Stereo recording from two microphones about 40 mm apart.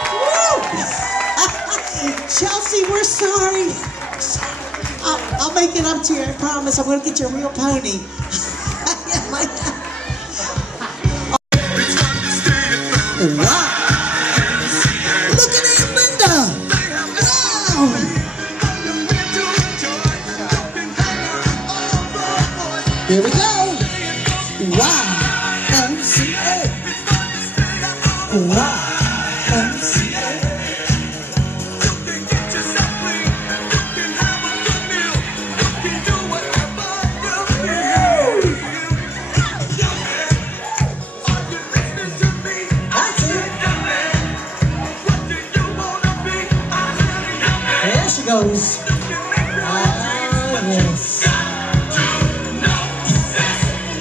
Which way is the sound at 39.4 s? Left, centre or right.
Left.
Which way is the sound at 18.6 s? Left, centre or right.
Right.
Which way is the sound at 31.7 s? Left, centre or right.
Left.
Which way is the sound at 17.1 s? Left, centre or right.
Right.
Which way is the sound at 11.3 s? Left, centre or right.
Right.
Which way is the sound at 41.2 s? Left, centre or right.
Left.